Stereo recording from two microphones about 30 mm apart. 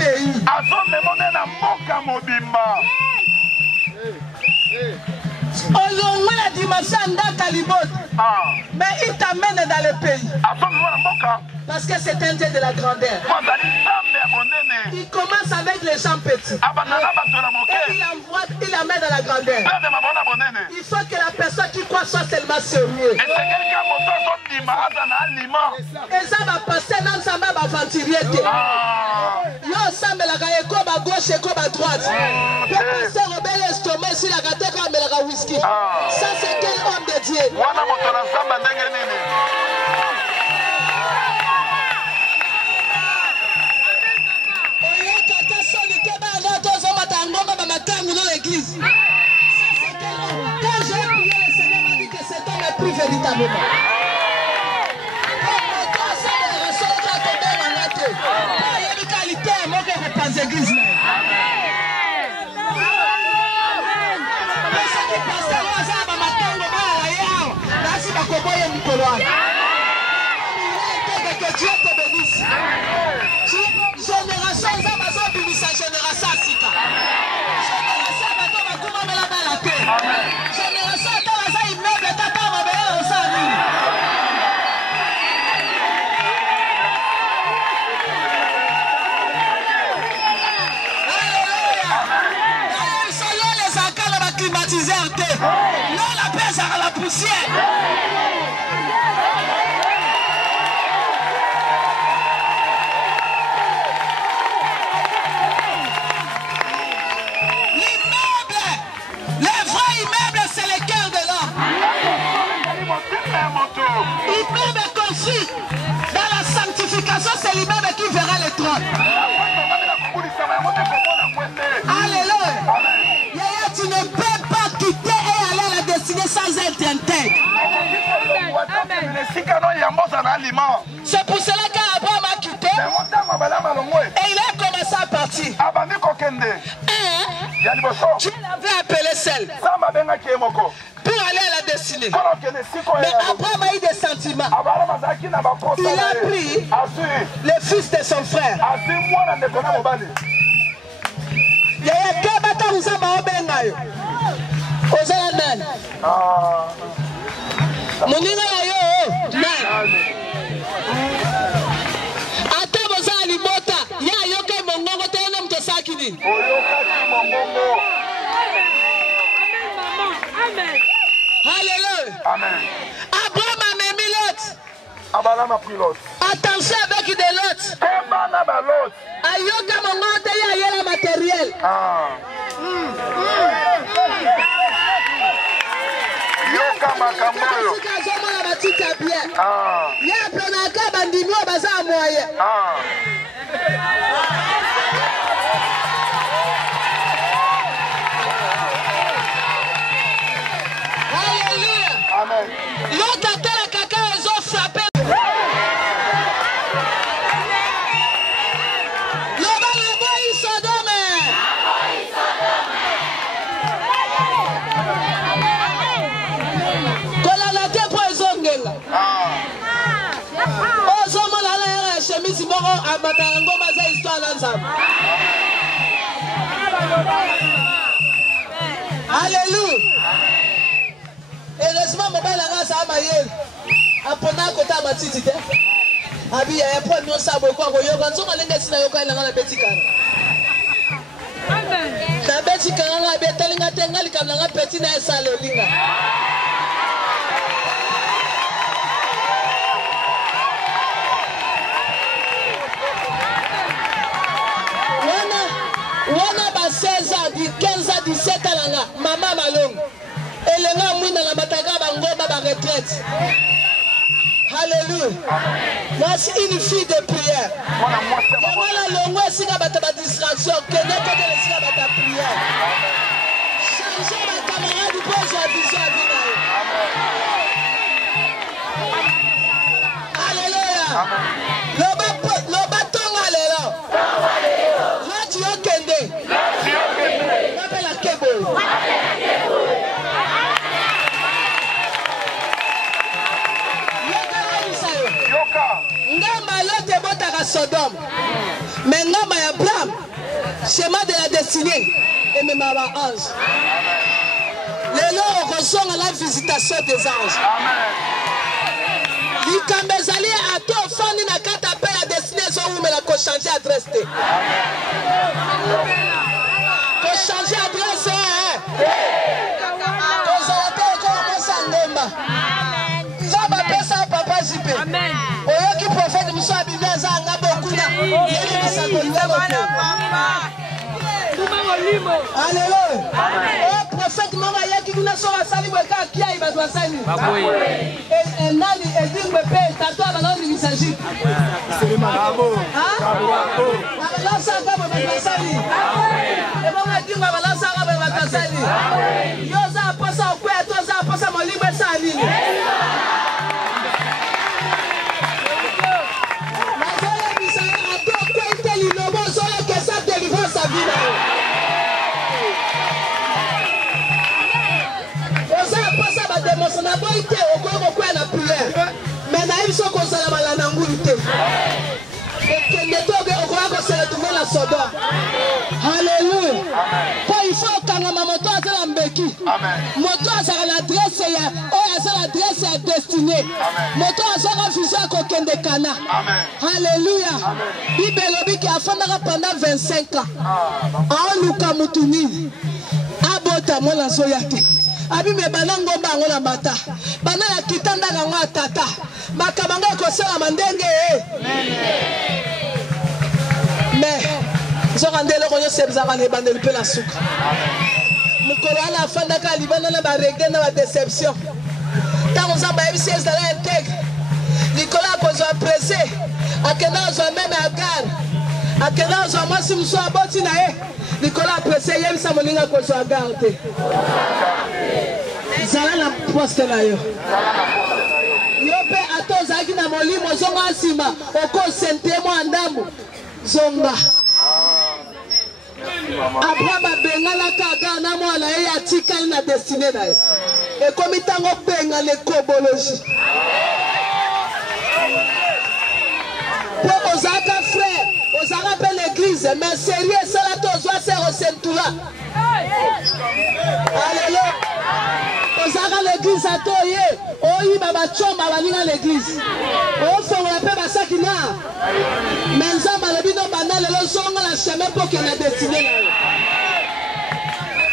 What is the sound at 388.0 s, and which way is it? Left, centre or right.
Music, right.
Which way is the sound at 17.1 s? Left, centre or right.
Centre.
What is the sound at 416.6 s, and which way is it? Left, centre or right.
Speech, centre.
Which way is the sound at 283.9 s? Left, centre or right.
Left.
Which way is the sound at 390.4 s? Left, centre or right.
Centre.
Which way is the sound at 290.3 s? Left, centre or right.
Centre.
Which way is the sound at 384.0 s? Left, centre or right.
Right.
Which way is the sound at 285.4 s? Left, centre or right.
Right.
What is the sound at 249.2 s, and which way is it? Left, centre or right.
Music, left.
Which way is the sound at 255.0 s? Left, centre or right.
Right.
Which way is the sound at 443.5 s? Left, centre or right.
Centre.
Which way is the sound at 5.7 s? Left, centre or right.
Centre.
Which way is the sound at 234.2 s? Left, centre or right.
Centre.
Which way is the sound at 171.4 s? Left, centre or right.
Left.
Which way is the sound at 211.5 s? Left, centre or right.
Left.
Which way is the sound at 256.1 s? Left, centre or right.
Right.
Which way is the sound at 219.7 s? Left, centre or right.
Right.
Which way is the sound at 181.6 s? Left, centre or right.
Centre.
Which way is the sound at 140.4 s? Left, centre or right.
Centre.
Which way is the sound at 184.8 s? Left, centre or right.
Centre.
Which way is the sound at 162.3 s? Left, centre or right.
Left.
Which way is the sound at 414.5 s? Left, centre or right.
Centre.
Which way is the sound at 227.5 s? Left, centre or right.
Centre.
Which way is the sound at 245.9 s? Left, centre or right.
Left.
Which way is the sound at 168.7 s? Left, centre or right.
Right.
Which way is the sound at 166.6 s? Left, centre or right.
Right.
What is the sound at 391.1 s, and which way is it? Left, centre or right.
Speech, right.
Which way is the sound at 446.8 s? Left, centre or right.
Centre.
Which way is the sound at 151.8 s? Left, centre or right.
Centre.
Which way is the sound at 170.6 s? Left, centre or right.
Right.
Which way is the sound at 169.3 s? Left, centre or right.
Right.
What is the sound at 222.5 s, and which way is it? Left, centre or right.
Music, left.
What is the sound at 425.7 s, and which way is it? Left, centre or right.
Speech, centre.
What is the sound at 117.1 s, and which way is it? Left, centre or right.
Music, centre.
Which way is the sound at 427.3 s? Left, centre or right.
Left.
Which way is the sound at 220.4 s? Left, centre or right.
Right.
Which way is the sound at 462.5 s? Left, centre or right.
Right.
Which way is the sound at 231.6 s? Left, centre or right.
Right.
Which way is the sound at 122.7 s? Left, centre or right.
Right.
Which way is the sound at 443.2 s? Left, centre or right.
Centre.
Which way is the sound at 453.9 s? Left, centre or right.
Centre.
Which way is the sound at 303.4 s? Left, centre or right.
Left.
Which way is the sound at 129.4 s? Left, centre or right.
Centre.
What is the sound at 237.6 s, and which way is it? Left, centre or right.
Speech, right.